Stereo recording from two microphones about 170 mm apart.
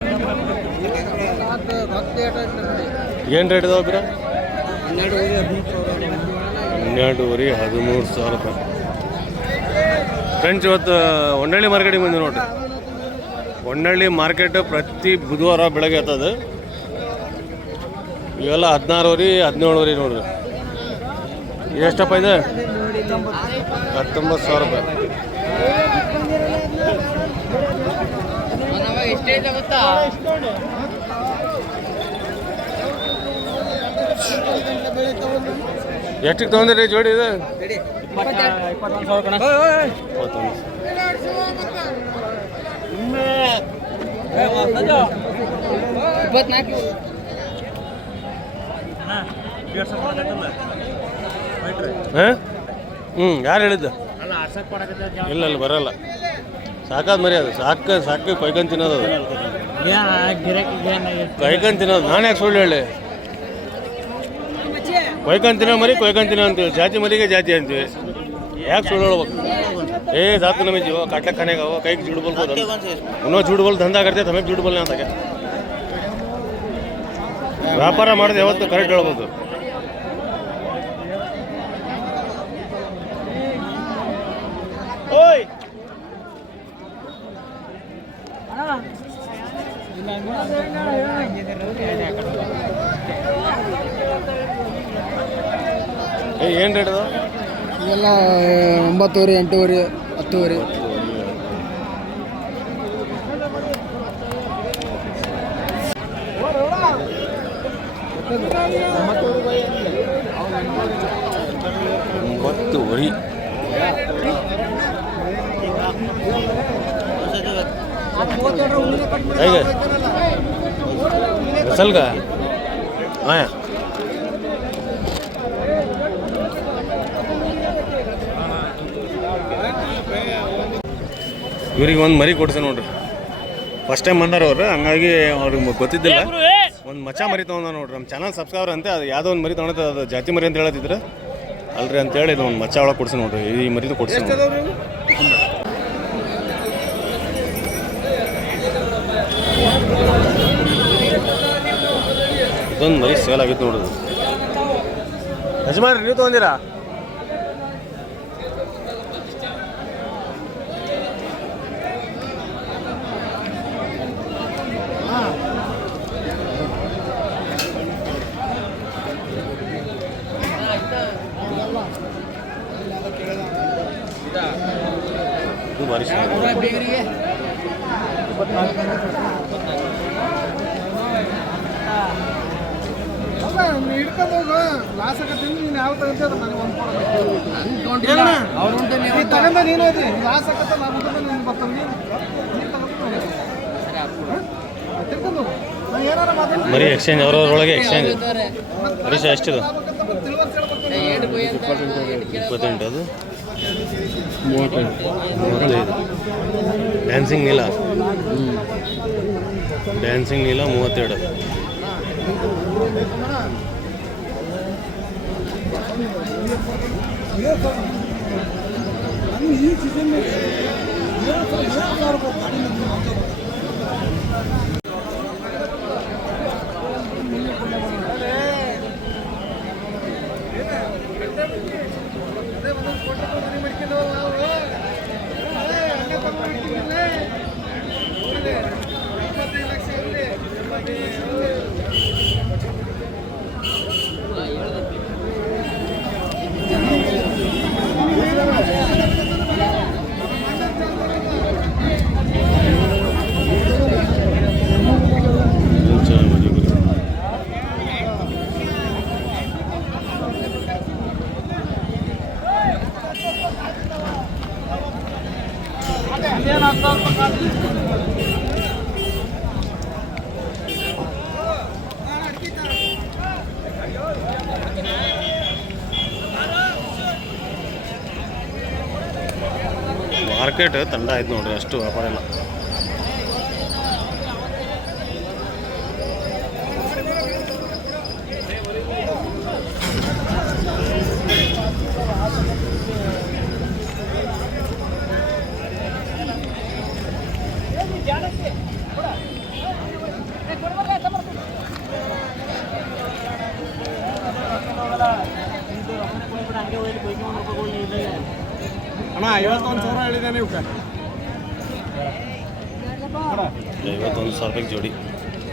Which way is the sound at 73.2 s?
Centre (ahead or behind).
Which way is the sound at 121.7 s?
Centre (ahead or behind).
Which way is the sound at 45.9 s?
65° right (ahead or behind).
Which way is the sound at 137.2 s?
5° right (ahead or behind).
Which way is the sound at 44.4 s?
35° left (ahead or behind).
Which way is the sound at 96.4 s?
5° right (ahead or behind).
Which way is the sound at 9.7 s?
75° right (ahead or behind).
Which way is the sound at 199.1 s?
Centre (ahead or behind).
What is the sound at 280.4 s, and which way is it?
Speech, centre (ahead or behind).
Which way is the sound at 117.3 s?
35° right (ahead or behind).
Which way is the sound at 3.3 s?
5° right (ahead or behind).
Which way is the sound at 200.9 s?
70° right (ahead or behind).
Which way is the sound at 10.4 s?
10° right (ahead or behind).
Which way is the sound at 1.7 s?
75° right (ahead or behind).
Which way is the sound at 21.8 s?
Centre (ahead or behind).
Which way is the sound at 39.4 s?
65° right (ahead or behind).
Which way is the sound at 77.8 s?
Centre (ahead or behind).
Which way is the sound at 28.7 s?
70° right (ahead or behind).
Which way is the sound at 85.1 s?
45° left (ahead or behind).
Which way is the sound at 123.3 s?
10° right (ahead or behind).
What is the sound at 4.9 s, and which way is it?
Speech, 50° left (ahead or behind).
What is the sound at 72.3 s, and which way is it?
Speech, 35° right (ahead or behind).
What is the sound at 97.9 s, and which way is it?
Speech, 65° right (ahead or behind).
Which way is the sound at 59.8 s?
20° left (ahead or behind).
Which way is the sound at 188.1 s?
Centre (ahead or behind).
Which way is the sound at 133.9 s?
5° right (ahead or behind).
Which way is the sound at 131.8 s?
5° right (ahead or behind).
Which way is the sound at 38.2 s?
20° left (ahead or behind).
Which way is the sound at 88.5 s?
15° right (ahead or behind).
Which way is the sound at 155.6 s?
20° right (ahead or behind).